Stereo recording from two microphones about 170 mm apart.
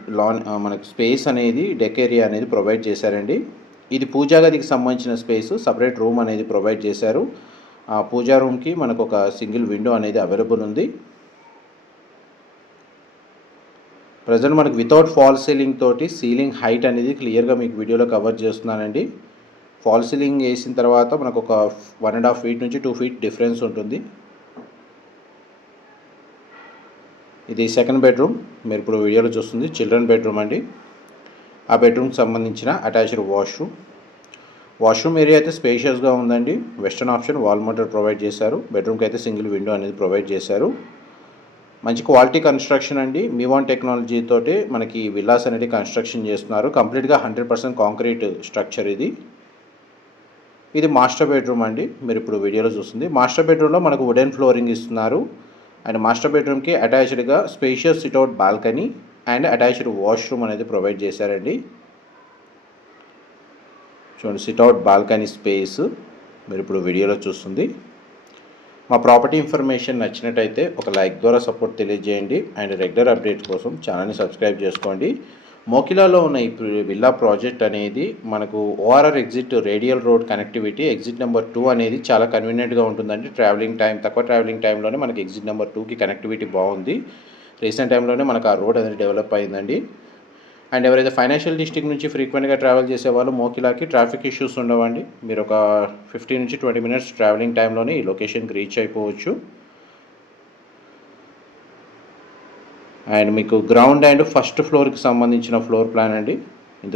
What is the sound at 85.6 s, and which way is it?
Speech, 30° left (ahead or behind).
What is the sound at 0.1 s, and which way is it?
Speech, 25° left (ahead or behind).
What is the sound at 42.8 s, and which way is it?
Speech, 25° left (ahead or behind).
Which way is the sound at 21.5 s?
30° left (ahead or behind).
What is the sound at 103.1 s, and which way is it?
Speech, 30° left (ahead or behind).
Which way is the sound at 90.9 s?
30° left (ahead or behind).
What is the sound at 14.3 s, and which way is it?
A man's voice, 30° left (ahead or behind).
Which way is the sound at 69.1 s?
25° left (ahead or behind).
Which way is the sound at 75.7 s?
35° left (ahead or behind).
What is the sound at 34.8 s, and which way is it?
Speech, 20° left (ahead or behind).